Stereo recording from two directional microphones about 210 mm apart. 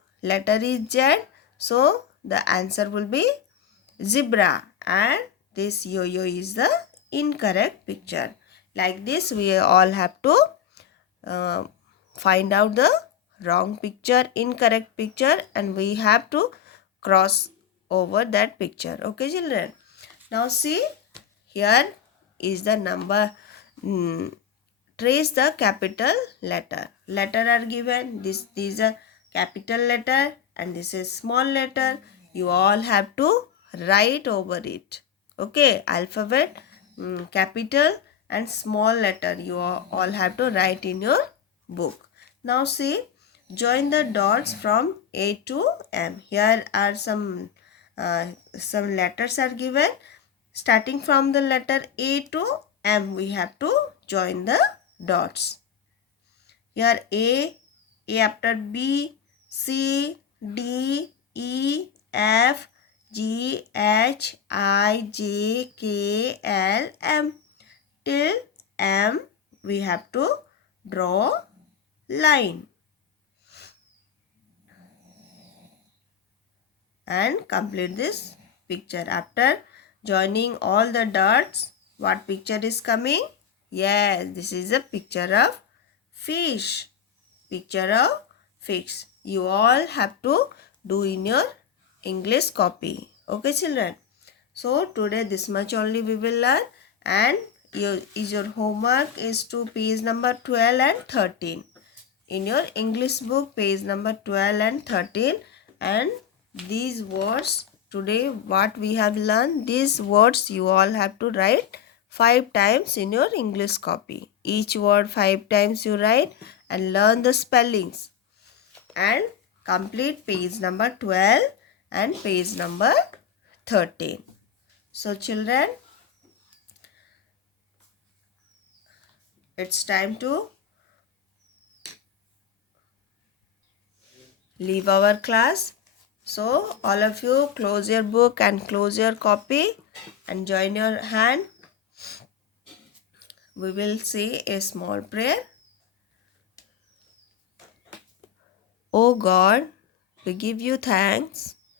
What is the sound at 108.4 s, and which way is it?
Speech, 50° left (ahead or behind).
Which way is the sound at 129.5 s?
50° left (ahead or behind).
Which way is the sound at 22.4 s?
50° left (ahead or behind).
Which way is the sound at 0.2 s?
50° left (ahead or behind).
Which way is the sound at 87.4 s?
50° left (ahead or behind).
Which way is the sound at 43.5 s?
50° left (ahead or behind).